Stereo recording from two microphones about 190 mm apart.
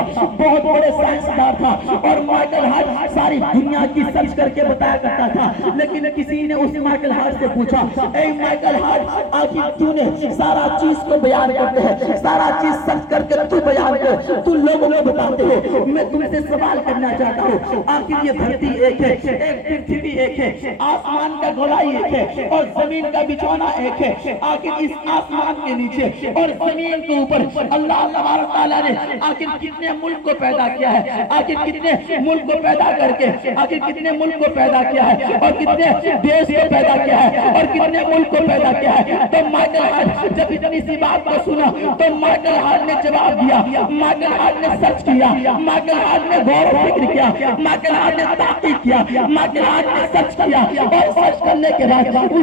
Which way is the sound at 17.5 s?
50° left (ahead or behind).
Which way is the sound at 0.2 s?
45° left (ahead or behind).